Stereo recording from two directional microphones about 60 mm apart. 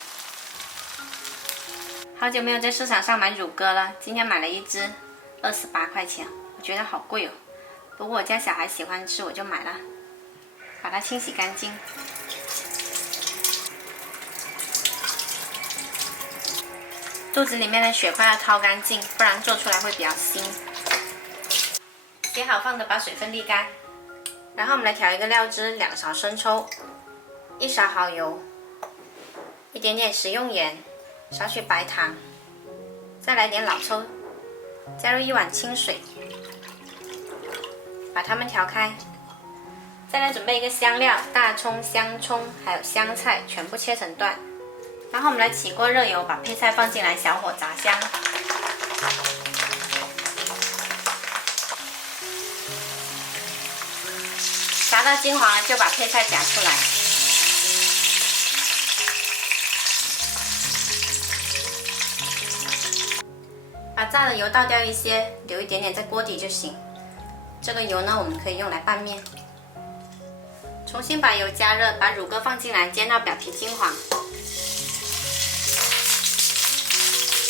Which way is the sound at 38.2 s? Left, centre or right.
Left.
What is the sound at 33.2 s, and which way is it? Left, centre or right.
A woman's voice, left.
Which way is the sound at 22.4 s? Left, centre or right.
Centre.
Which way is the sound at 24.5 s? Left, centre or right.
Left.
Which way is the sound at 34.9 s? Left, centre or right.
Left.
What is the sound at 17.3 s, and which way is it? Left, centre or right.
Speech, left.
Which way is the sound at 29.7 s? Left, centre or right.
Left.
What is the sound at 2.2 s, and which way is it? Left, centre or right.
A woman's voice, left.